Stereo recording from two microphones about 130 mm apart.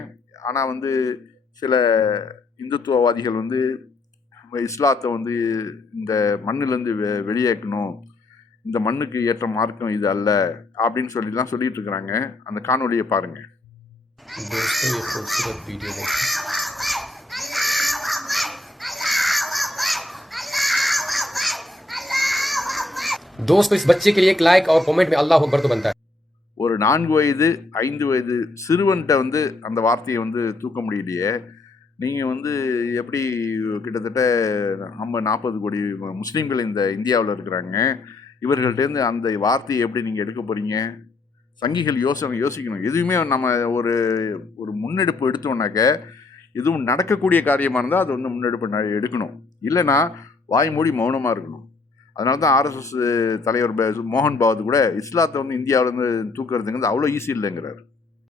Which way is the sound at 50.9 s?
20° left (ahead or behind).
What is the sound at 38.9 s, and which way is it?
A man's voice, 30° left (ahead or behind).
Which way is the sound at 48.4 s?
30° left (ahead or behind).